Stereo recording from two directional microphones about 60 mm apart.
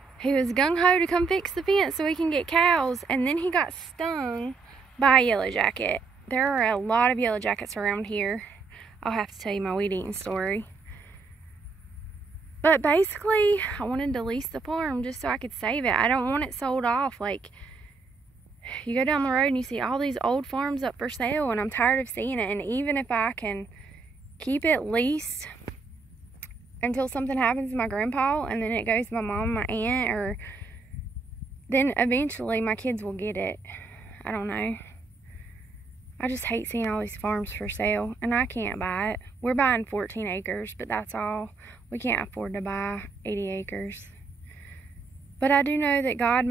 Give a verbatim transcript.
He was gung-ho to come fix the fence so we can get cows, and then he got stung by a yellow jacket. There are a lot of yellow jackets around here. I'll have to tell you my weed eating story. But basically, I wanted to lease the farm just so I could save it. I don't want it sold off. Like, you go down the road and you see all these old farms up for sale, and I'm tired of seeing it. And even if I can keep it leased until something happens to my grandpa, and then it goes to my mom, my aunt, or then eventually my kids will get it. I don't know. I just hate seeing all these farms for sale, and I can't buy it. We're buying fourteen acres, but that's all. We can't afford to buy eighty acres. But I do know that God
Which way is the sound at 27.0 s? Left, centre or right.
Left.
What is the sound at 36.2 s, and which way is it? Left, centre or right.
Speech, left.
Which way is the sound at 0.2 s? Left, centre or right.
Centre.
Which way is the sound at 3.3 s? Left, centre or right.
Centre.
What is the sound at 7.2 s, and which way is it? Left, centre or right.
A woman's voice, centre.